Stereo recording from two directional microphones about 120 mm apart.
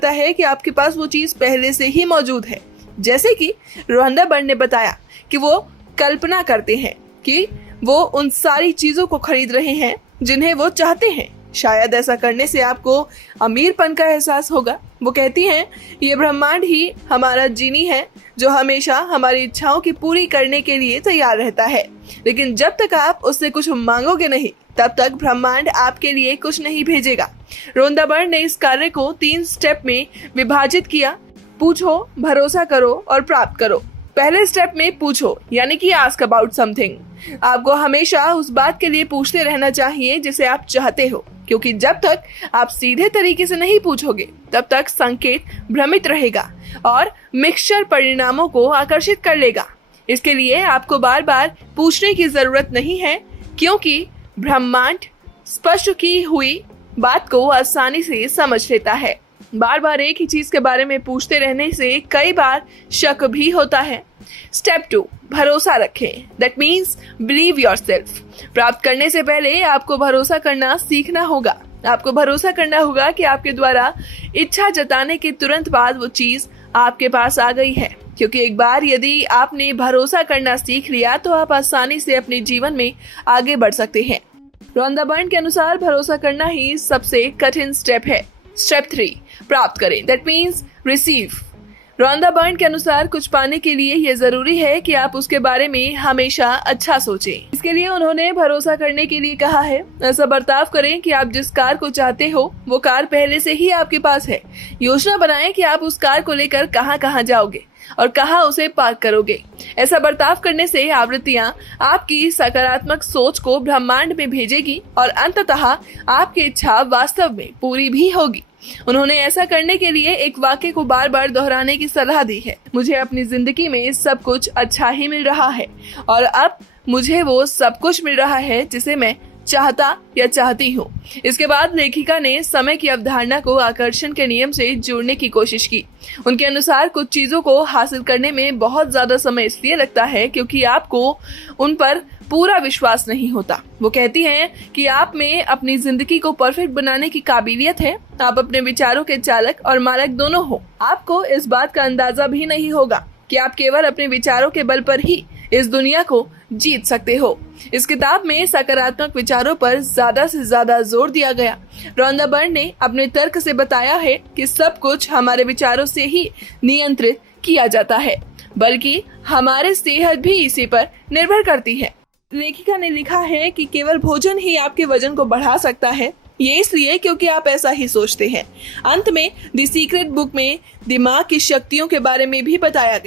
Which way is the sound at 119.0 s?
20° right (ahead or behind).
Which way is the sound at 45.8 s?
20° right (ahead or behind).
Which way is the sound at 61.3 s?
15° right (ahead or behind).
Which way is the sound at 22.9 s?
25° right (ahead or behind).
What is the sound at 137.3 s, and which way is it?
A woman's voice, 20° right (ahead or behind).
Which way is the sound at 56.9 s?
20° right (ahead or behind).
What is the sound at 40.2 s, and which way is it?
Speech, 15° right (ahead or behind).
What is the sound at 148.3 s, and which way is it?
Speech, 15° right (ahead or behind).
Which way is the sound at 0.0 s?
25° right (ahead or behind).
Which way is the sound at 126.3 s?
15° right (ahead or behind).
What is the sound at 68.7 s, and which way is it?
A woman's voice, 20° right (ahead or behind).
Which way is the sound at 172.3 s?
45° right (ahead or behind).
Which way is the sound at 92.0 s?
20° right (ahead or behind).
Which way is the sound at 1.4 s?
25° right (ahead or behind).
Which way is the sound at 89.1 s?
25° right (ahead or behind).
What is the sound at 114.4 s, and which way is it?
A woman's voice, 25° right (ahead or behind).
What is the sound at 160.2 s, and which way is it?
A woman's voice, 25° right (ahead or behind).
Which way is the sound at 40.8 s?
25° right (ahead or behind).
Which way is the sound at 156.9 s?
30° right (ahead or behind).